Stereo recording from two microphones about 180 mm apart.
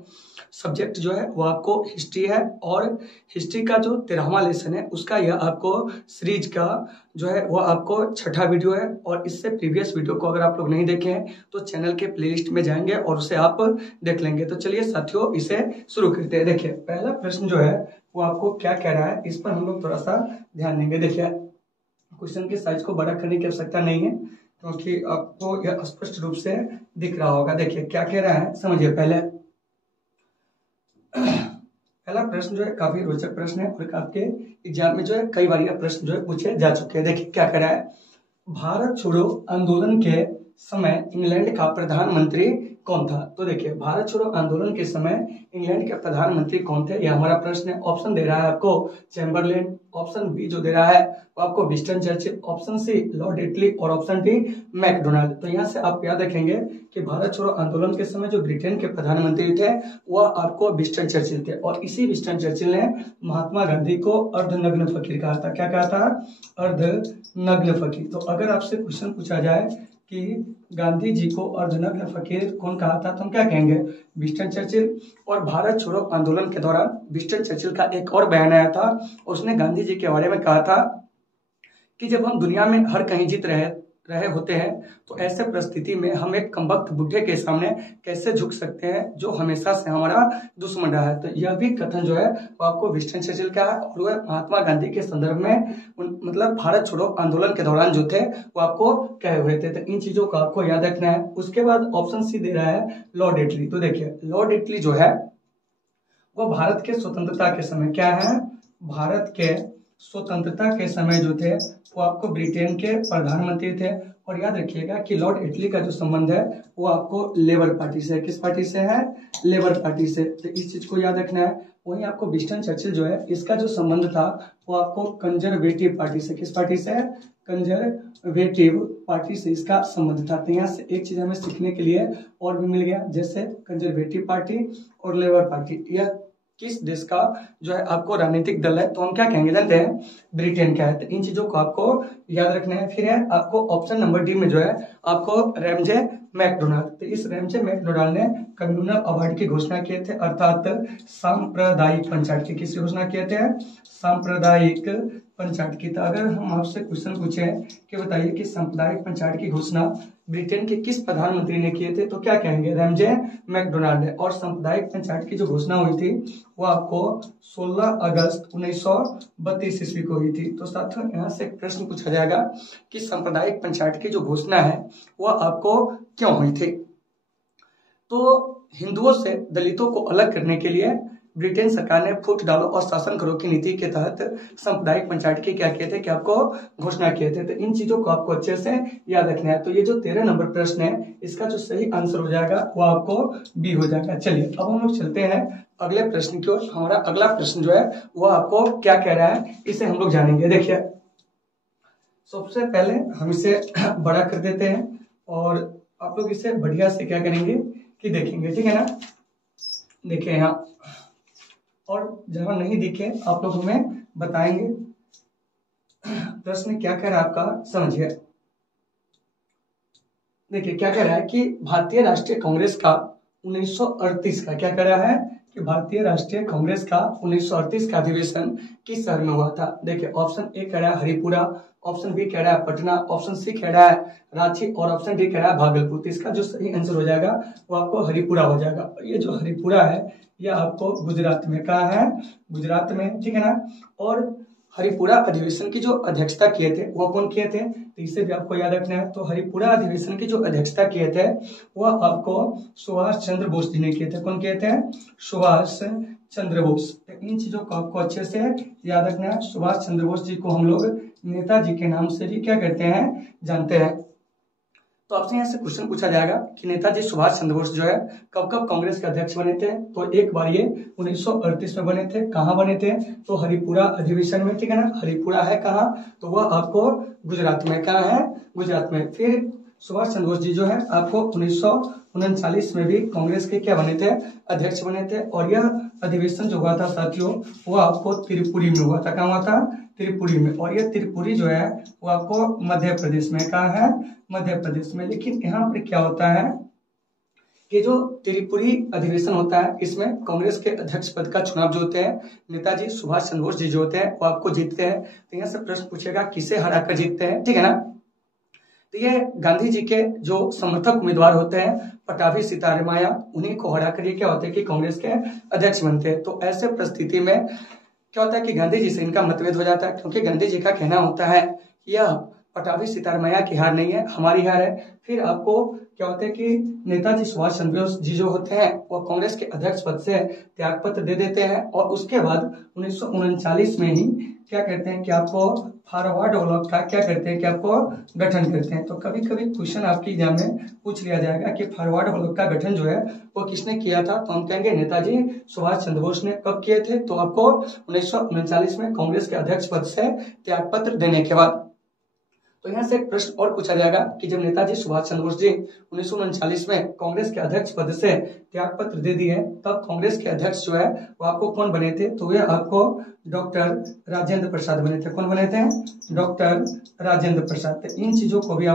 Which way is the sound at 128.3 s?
20° right (ahead or behind).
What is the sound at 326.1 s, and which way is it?
Speech, 15° right (ahead or behind).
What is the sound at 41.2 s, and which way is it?
Speech, 20° right (ahead or behind).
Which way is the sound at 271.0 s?
5° right (ahead or behind).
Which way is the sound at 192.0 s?
5° right (ahead or behind).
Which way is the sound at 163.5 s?
10° right (ahead or behind).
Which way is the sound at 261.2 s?
10° left (ahead or behind).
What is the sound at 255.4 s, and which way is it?
Speech, 5° left (ahead or behind).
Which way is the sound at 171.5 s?
15° right (ahead or behind).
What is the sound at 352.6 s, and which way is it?
Speech, 20° right (ahead or behind).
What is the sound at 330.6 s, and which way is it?
Speech, 15° right (ahead or behind).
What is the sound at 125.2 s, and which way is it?
Speech, 25° right (ahead or behind).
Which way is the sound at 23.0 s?
15° right (ahead or behind).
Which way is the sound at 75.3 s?
10° right (ahead or behind).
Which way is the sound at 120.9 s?
20° right (ahead or behind).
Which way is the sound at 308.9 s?
15° right (ahead or behind).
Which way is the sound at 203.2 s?
10° right (ahead or behind).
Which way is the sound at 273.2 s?
10° right (ahead or behind).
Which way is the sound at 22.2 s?
10° right (ahead or behind).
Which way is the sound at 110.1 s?
Centre (ahead or behind).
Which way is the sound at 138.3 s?
Centre (ahead or behind).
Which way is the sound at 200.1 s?
10° left (ahead or behind).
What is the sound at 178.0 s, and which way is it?
Speech, 20° right (ahead or behind).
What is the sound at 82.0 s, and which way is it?
A man's voice, 10° right (ahead or behind).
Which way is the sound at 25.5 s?
15° right (ahead or behind).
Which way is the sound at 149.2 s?
5° right (ahead or behind).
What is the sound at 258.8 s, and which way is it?
Speech, 5° left (ahead or behind).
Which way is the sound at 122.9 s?
20° right (ahead or behind).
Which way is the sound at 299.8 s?
20° right (ahead or behind).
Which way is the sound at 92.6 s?
15° right (ahead or behind).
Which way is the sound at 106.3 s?
5° right (ahead or behind).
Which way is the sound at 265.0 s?
15° right (ahead or behind).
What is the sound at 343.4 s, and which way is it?
Speech, 20° right (ahead or behind).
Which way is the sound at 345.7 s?
15° right (ahead or behind).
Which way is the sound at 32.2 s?
10° right (ahead or behind).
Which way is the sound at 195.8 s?
20° right (ahead or behind).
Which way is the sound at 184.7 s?
15° right (ahead or behind).